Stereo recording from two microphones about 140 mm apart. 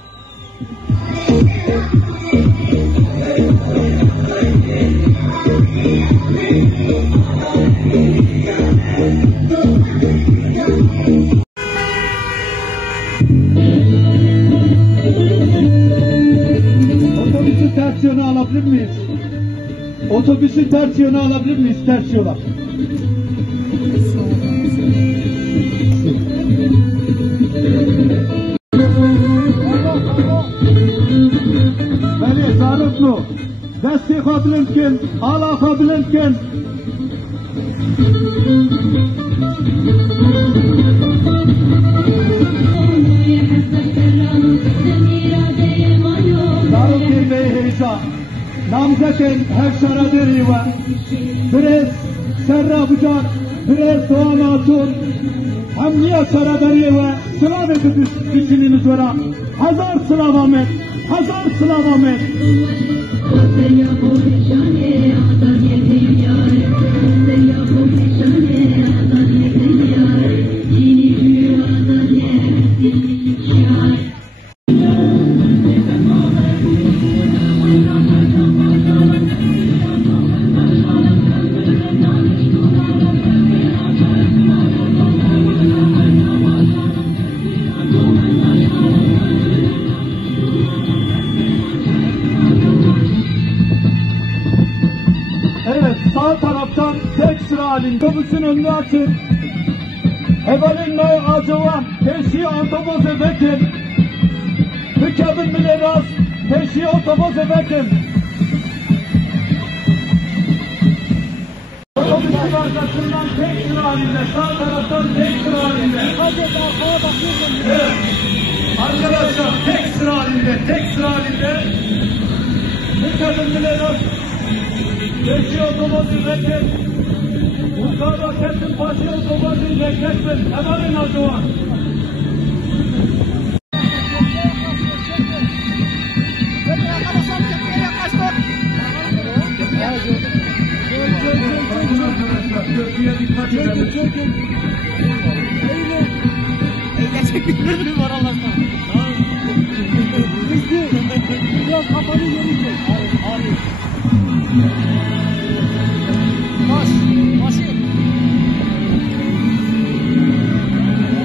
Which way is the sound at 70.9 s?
25° right (ahead or behind).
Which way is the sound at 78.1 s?
Centre (ahead or behind).